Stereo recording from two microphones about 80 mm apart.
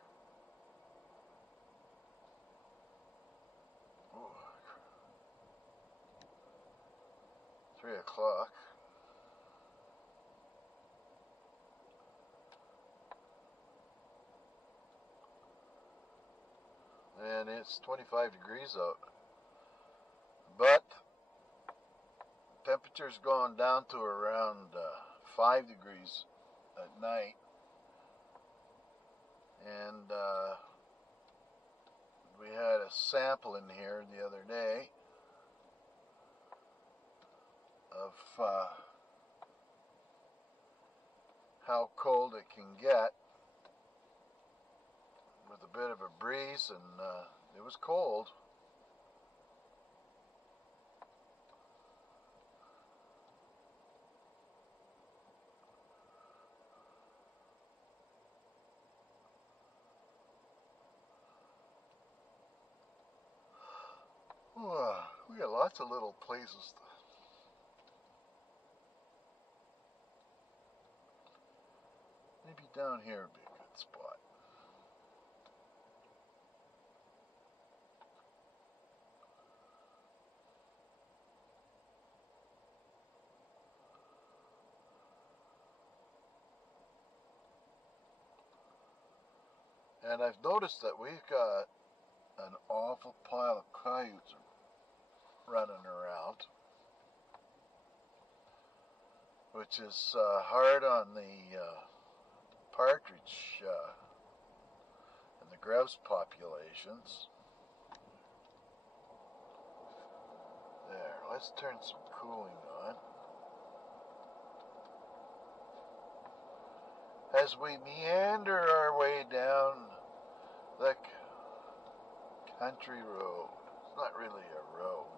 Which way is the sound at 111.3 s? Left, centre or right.
Right.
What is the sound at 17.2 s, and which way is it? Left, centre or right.
Speech, right.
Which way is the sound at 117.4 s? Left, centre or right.
Right.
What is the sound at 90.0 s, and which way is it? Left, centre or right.
Speech, centre.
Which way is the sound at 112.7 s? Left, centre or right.
Right.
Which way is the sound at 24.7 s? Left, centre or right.
Right.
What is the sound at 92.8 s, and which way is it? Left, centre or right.
Speech, right.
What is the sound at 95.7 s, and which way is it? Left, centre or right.
Speech, centre.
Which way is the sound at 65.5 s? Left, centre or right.
Centre.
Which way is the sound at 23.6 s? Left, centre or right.
Right.